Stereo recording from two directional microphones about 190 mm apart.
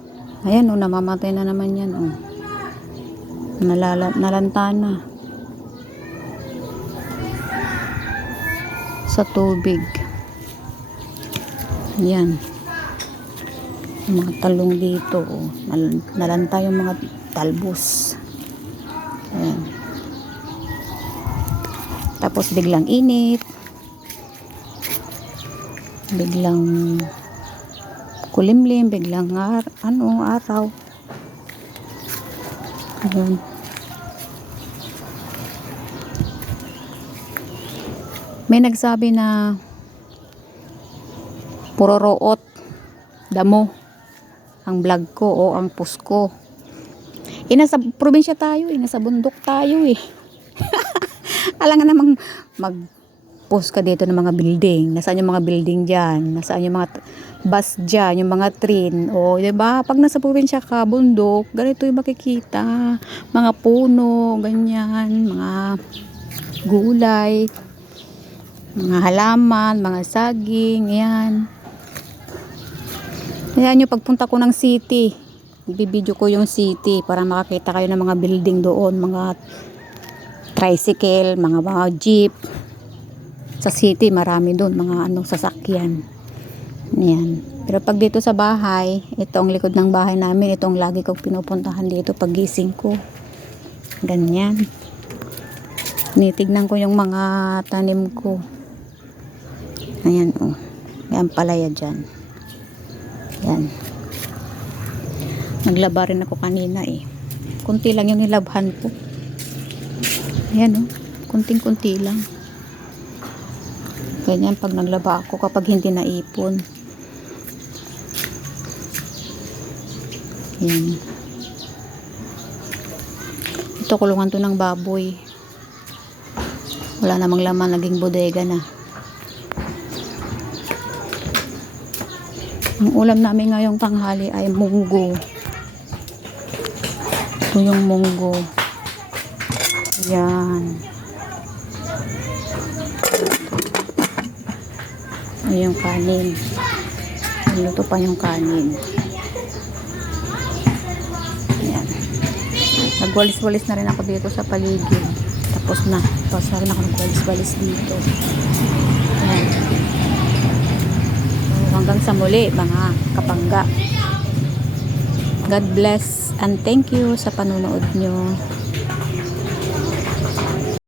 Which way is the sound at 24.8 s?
60° right (ahead or behind).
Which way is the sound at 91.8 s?
20° right (ahead or behind).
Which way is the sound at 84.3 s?
15° left (ahead or behind).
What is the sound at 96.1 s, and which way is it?
Speech, 30° left (ahead or behind).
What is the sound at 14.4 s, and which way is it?
Speech, 10° right (ahead or behind).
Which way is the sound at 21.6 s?
45° right (ahead or behind).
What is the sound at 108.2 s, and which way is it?
Speech, 15° right (ahead or behind).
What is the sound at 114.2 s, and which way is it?
Speech, 25° right (ahead or behind).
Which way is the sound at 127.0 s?
Centre (ahead or behind).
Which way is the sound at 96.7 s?
10° left (ahead or behind).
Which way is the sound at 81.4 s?
Centre (ahead or behind).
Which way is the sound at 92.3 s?
30° right (ahead or behind).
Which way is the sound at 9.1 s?
Centre (ahead or behind).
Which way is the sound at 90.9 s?
15° left (ahead or behind).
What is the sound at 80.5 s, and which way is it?
Speech, 5° right (ahead or behind).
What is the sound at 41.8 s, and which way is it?
Speech, 10° left (ahead or behind).